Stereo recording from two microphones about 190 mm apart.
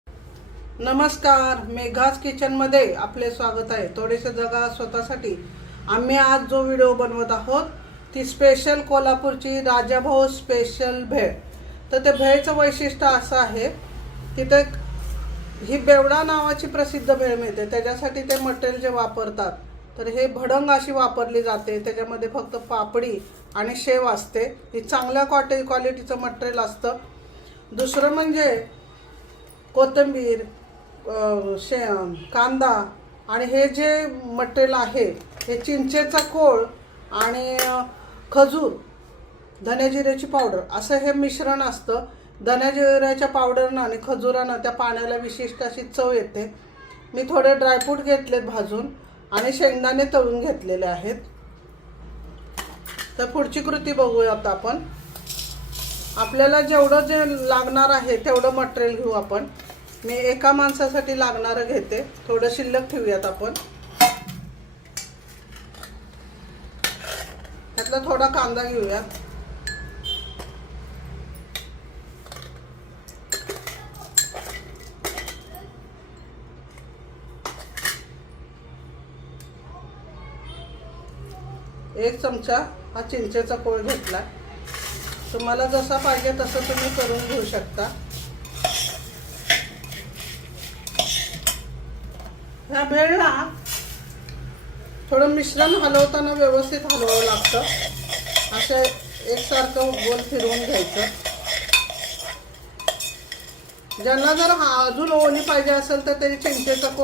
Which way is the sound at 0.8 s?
30° right (ahead or behind).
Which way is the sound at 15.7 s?
25° right (ahead or behind).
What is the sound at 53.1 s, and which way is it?
Speech, 30° right (ahead or behind).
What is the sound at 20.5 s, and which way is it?
Speech, 30° right (ahead or behind).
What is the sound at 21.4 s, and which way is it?
A woman's voice, 25° right (ahead or behind).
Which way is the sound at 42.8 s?
25° right (ahead or behind).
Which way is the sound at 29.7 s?
30° right (ahead or behind).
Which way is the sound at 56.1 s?
25° right (ahead or behind).